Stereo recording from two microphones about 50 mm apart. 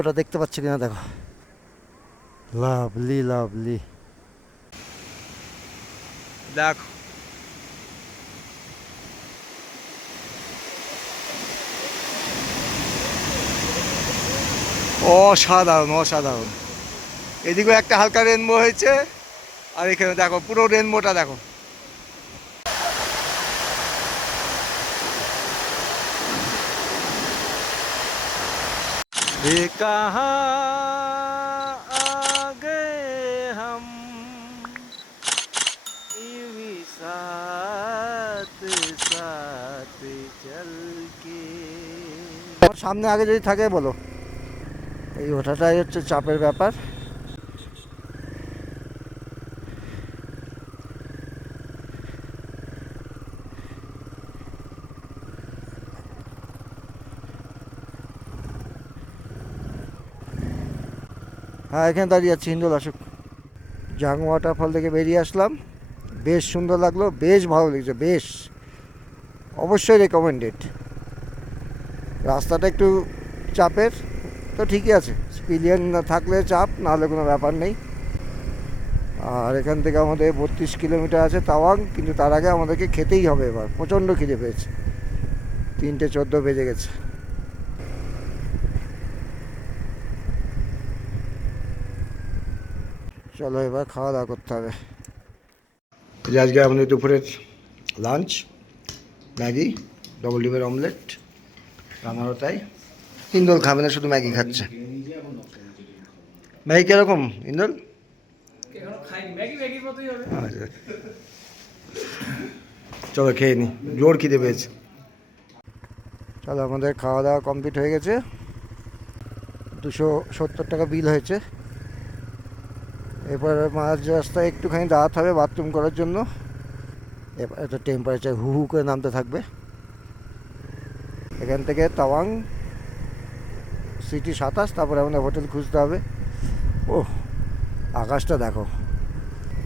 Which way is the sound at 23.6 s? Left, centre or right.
Centre.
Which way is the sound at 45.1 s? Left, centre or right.
Centre.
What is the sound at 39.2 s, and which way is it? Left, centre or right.
Single-lens reflex camera, right.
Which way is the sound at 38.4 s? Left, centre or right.
Centre.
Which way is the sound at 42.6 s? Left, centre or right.
Centre.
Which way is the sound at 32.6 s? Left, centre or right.
Centre.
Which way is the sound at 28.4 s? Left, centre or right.
Centre.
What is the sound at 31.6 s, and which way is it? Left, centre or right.
Single-lens reflex camera, centre.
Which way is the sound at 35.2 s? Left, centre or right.
Centre.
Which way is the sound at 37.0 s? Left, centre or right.
Centre.